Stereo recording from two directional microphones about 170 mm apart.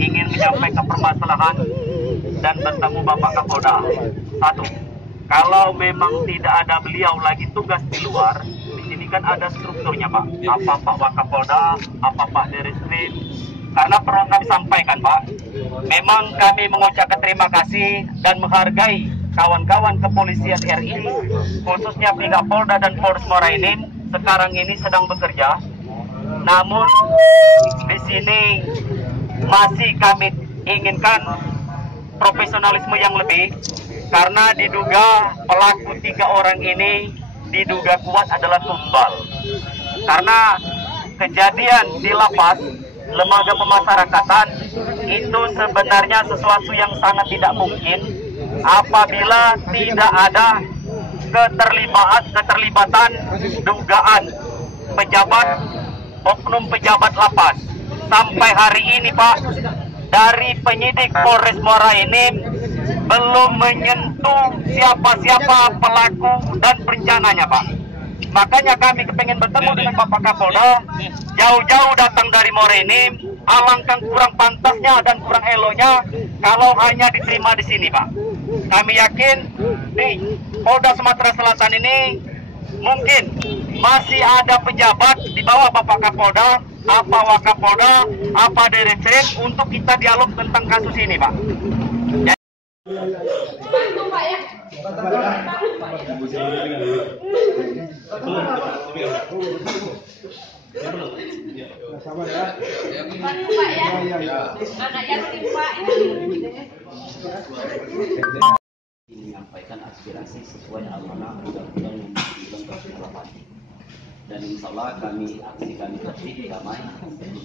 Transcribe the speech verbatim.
ingin menyampaikan permasalahan dan bertemu Bapak Kapolda. Satu, kalau memang tidak ada beliau lagi tugas di luar, di sini kan ada strukturnya Pak. Apa Pak Wakapolda, apa Pak Direskrim. Karena perlu kami sampaikan Pak, memang kami mengucapkan terima kasih dan menghargai kawan-kawan kepolisian R I, khususnya pihak Polda dan Polres Muara Enim sekarang ini sedang bekerja. Namun di sini masih kami inginkan profesionalisme yang lebih, karena diduga pelaku tiga orang ini diduga kuat adalah tumbal. Karena kejadian di lapas lembaga pemasyarakatan itu sebenarnya sesuatu yang sangat tidak mungkin apabila tidak ada keterlibatan keterlibatan dugaan pejabat oknum pejabat lapas. Sampai hari ini Pak, dari penyidik Polres Muara Enim belum menyentuh siapa-siapa pelaku dan perencananya Pak. Makanya kami kepengen bertemu dengan Bapak Kapolda, jauh-jauh datang dari Muara Enim. Alangkah kurang pantasnya dan kurang elonya kalau hanya diterima di sini Pak. Kami yakin di Polda Sumatera Selatan ini mungkin masih ada pejabat di bawah Bapak Kapolda, apa Wakapolda, apa Direskrim untuk kita dialog tentang kasus ini Pak. Bantu Pak ya. Sama ya. Bantu Pak ya. Anak yatim Pak ya. Menyampaikan aspirasi sesuai amanah undang-undang nomor sembilan tahun dua ribu delapan. Dan insya Allah kami aksi kami tertib damai.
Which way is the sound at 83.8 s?
40° right (ahead or behind).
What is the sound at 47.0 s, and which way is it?
A man's voice, 20° right (ahead or behind).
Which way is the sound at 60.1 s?
15° right (ahead or behind).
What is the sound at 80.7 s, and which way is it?
Speech, 45° right (ahead or behind).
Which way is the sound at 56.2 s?
10° right (ahead or behind).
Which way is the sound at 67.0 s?
35° right (ahead or behind).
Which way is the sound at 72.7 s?
40° right (ahead or behind).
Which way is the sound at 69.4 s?
45° right (ahead or behind).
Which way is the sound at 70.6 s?
40° right (ahead or behind).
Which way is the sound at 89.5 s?
40° right (ahead or behind).